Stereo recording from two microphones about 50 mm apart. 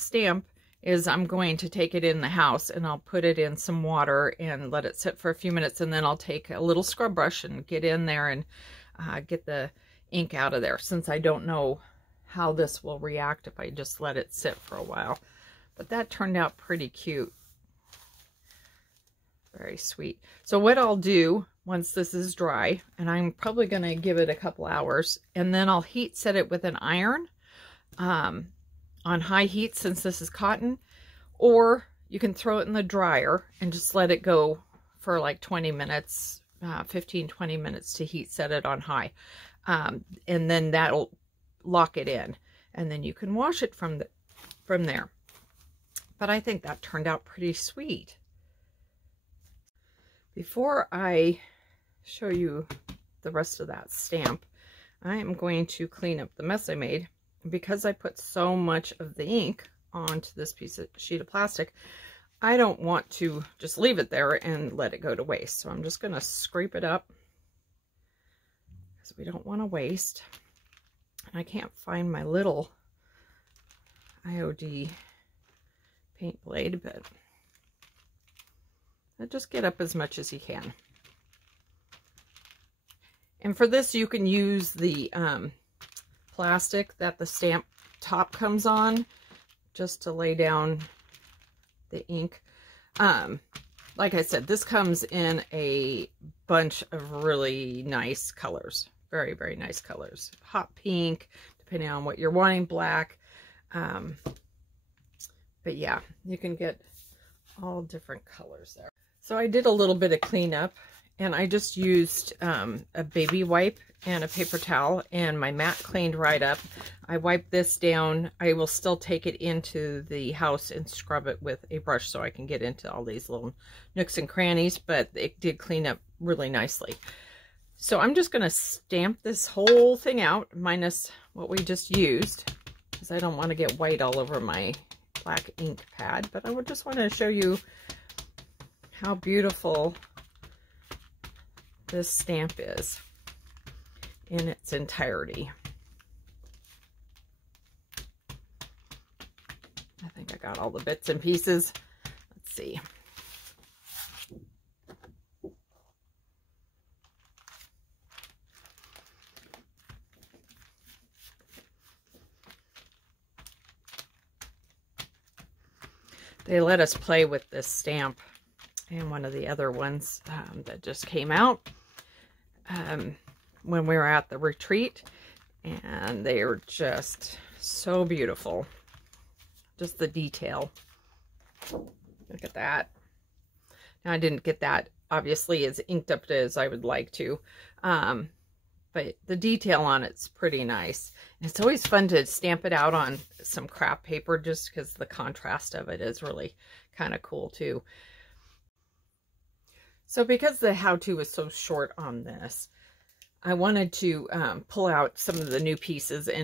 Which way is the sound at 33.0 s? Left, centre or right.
Right.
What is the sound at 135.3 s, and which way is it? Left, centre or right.
Speech, left.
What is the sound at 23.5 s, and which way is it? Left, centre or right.
Speech, left.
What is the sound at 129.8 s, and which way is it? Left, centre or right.
Speech, left.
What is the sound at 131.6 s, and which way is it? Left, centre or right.
Speech, left.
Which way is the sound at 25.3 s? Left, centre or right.
Right.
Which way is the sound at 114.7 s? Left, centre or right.
Left.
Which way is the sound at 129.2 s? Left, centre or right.
Left.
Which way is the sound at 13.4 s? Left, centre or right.
Centre.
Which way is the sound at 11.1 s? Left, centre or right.
Left.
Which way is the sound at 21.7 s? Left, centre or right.
Centre.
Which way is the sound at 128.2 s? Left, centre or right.
Left.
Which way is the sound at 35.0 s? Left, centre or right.
Centre.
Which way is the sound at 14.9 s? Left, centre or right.
Right.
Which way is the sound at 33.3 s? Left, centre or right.
Right.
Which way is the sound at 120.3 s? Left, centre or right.
Centre.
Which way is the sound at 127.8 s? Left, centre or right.
Centre.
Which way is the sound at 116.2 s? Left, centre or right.
Left.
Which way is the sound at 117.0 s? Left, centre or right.
Centre.